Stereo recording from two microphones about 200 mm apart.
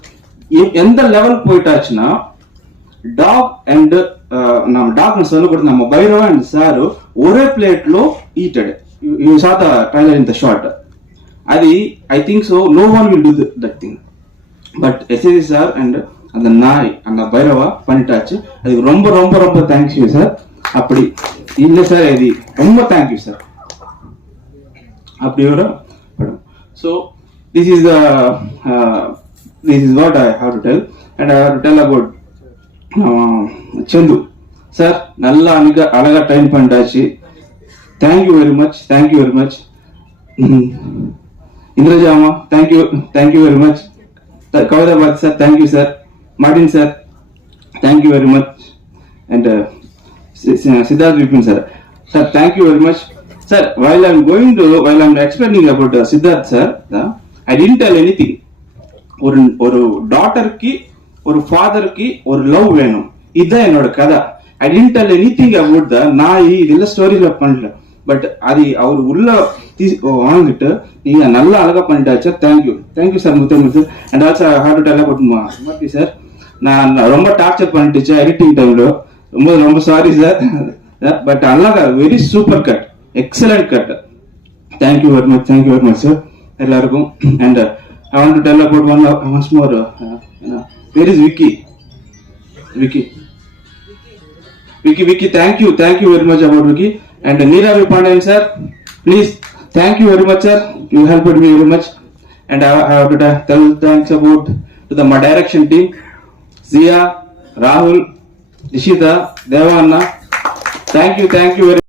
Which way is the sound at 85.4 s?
50° right (ahead or behind).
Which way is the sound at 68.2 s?
50° right (ahead or behind).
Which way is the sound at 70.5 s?
50° right (ahead or behind).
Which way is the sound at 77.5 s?
55° right (ahead or behind).